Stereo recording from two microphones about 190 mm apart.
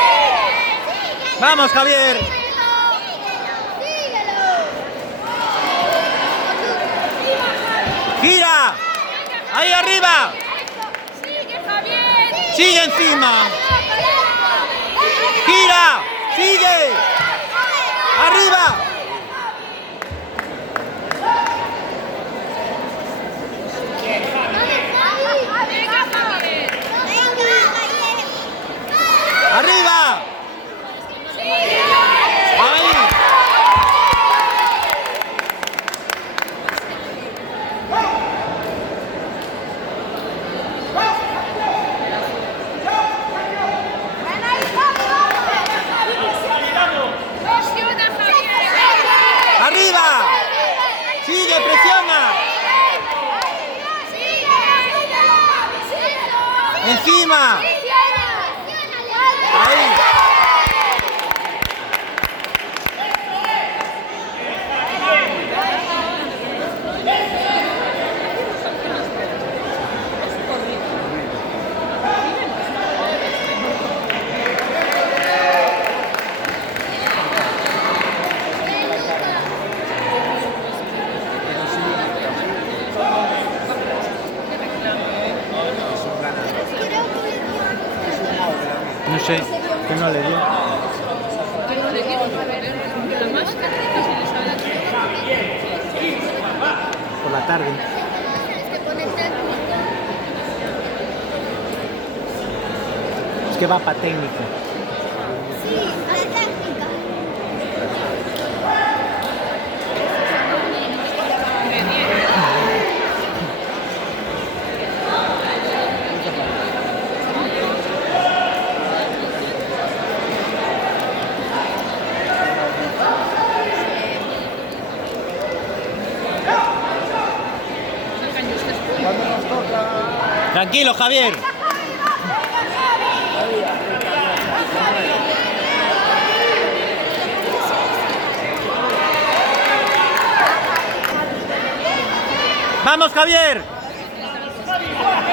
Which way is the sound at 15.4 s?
Centre (ahead or behind).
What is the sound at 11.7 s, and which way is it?
Chatter, 60° right (ahead or behind).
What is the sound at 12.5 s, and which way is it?
Speech, centre (ahead or behind).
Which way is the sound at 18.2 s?
15° left (ahead or behind).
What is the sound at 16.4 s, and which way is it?
A man's voice, 15° left (ahead or behind).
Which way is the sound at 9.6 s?
5° left (ahead or behind).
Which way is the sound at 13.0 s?
20° left (ahead or behind).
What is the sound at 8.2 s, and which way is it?
Slam, 15° left (ahead or behind).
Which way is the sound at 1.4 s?
10° left (ahead or behind).